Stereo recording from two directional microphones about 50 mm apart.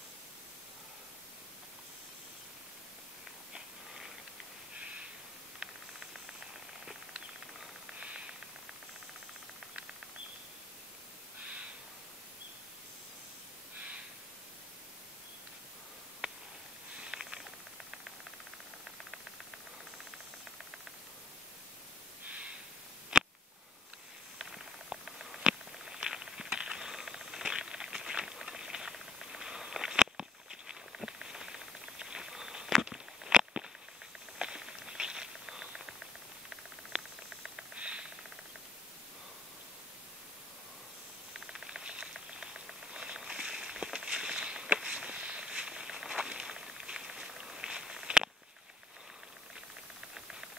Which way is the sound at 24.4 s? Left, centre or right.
Centre.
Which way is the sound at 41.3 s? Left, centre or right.
Centre.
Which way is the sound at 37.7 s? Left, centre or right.
Right.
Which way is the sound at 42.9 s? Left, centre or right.
Centre.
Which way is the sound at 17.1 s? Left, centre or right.
Centre.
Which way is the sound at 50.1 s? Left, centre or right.
Centre.